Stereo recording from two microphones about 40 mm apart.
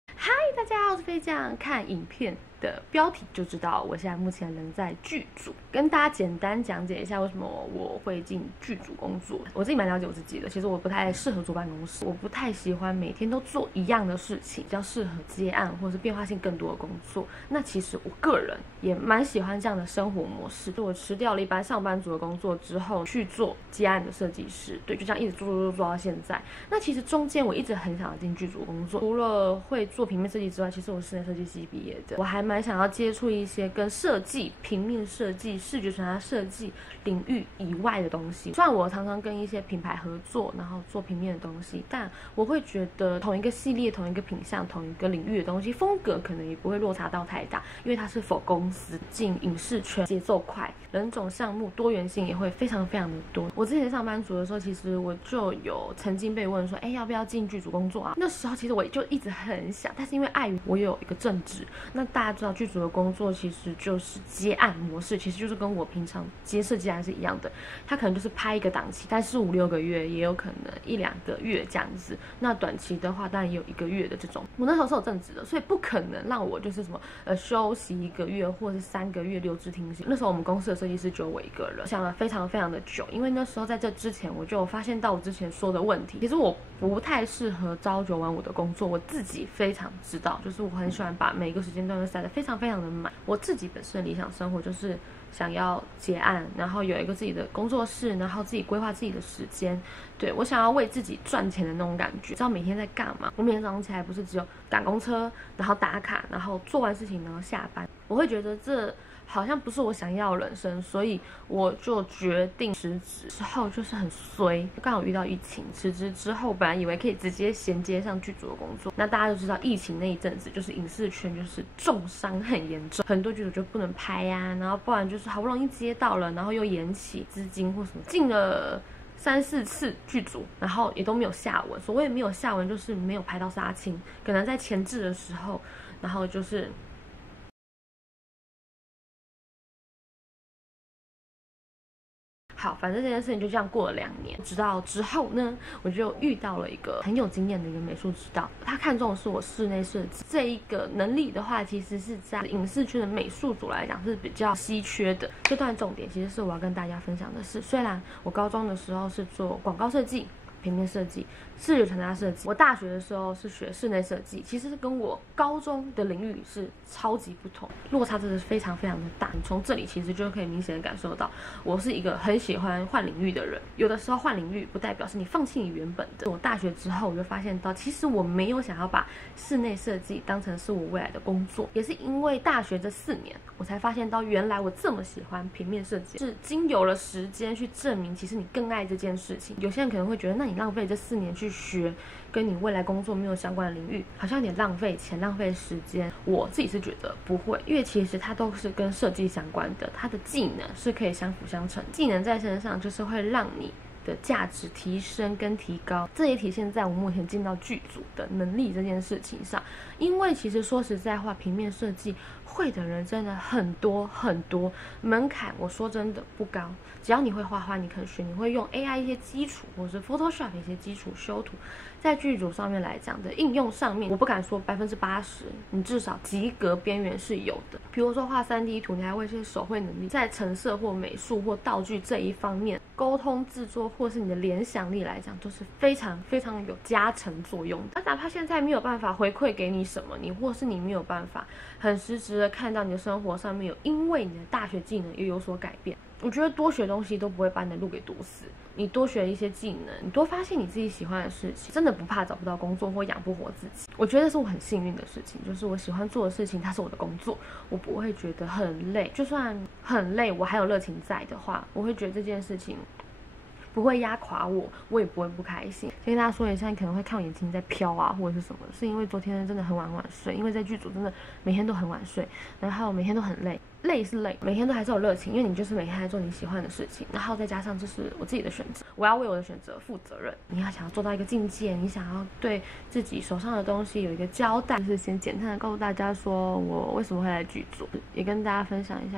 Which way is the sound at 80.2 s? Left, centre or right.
Right.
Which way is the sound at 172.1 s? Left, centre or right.
Centre.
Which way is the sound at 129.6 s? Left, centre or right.
Right.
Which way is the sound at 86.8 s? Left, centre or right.
Right.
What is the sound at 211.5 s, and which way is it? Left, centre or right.
Speech, right.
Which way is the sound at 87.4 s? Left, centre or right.
Centre.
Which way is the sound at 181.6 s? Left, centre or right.
Right.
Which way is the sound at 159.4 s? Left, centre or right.
Centre.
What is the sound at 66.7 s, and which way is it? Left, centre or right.
Speech, centre.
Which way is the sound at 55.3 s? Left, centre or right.
Right.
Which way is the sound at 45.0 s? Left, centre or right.
Centre.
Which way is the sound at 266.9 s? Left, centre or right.
Centre.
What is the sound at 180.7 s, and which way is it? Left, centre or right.
Speech, centre.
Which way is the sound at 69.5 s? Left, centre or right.
Centre.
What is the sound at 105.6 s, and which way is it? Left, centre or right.
A woman's voice, centre.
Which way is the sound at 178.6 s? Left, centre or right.
Centre.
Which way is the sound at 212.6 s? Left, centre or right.
Centre.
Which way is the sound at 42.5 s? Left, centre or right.
Centre.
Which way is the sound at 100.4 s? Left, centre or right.
Centre.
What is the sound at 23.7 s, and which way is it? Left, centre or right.
A woman's voice, centre.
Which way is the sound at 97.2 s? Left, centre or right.
Centre.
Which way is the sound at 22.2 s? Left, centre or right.
Centre.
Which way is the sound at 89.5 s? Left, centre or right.
Centre.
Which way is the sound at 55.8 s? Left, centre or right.
Centre.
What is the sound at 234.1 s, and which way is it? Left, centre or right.
A woman's voice, centre.